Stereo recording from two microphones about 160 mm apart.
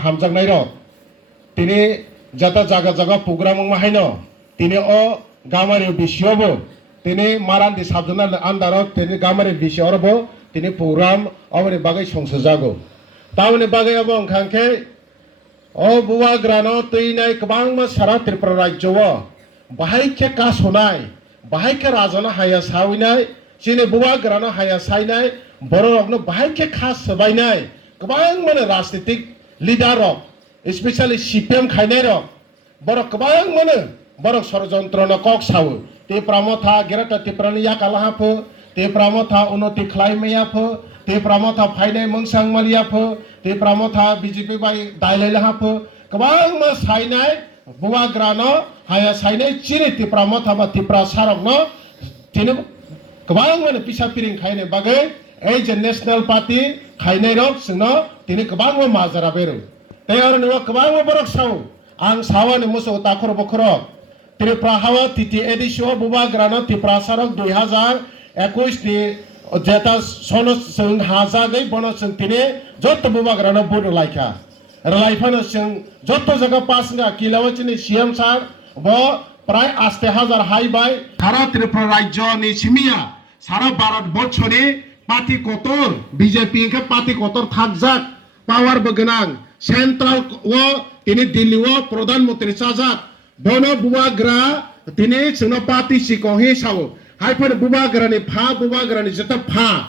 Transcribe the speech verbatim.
हामजांनाय र तिनि जाता जागा जागा प्रोग्राम माहायनो तिनि ओ गामारि बिसियावबो तिनि मारान्दी साबजेक्ट आन्दाराव तिनि गामारि बिसियावबो तिनि प्रोग्राम अबनि बागै संसजागौ तावनि बागै अब ओंखांखे ओ बुवा ग्रानो तैनाय गोबां सारा त्रिपुरा राज्योआव बाहायखे कासनाय बाहायखे राजानो हाया सावैनाय जिनि बुवा ग्रानो हाया सायनाय बर'नो बाहायखे खास सबायनाय गोबां माने राजनीतिक लिडार स्पेशली सीपीएम खायनाय र बर गोबां माने बर षड़यंत्रनो कक सावो ते प्रामथा गेराटा त्रिपुरानि याकालाहाफो ते प्रामथा उन्नति खालायमायाफो ते प्रामथा फायनाय मंसां मालियाफो ते प्रामथा बीजेपी बाय दायलायलाहाफो गोबां मा सायनाय बुवा ग्रानो हाया सायनाय चिनि ते प्रामथा बा त्रिपुरा सारकनो तिनि गोबां माने पिसा पिरिं खायनाय बागै ए जे नेशनल पार्टी खायनाय रक जोंनो तिनि गोबां माजारा बेरो ते आरो गोबां बरक साव आं सावानि मोसौ ताखर बखर त्रिपुरा हावा तिथि एडिशन बुवा ग्रानो त्रिपुरा सारक दुई हजार एकुश नि जेता सोनो जों हाजागै बनो जों तिनि जत बुवा ग्रानो बुनो लायखा रलायफानो जों जत जगह पास ना किलावचिनि सीएम सार ब प्राय आस्ते हजार हाइबाय सारा त्रिपुरा राज्यनि सिमिया सारा भारत बर्षनि पार्टी कतर बीजेपी के पार्टी कतर थाकजाक पावर बगनां सेंट्रल वो तिनि दिल्ली वो प्रधानमंत्री साजाक बनो बुवा ग्रा तिनि जोंनो पार्टी सिकहि सावो हायफोर बुवा ग्रानि फा बुवा ग्रानि जत फा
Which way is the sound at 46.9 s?
40° right (ahead or behind).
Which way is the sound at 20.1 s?
45° right (ahead or behind).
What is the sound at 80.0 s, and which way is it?
A man's voice, 40° right (ahead or behind).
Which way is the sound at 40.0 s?
45° right (ahead or behind).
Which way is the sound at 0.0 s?
45° right (ahead or behind).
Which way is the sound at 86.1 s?
20° right (ahead or behind).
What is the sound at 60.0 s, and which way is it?
A man's voice, 45° right (ahead or behind).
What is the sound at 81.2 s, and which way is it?
A man's voice, 25° left (ahead or behind).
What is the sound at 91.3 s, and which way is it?
Speech, 15° right (ahead or behind).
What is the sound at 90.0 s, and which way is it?
Speech, 15° right (ahead or behind).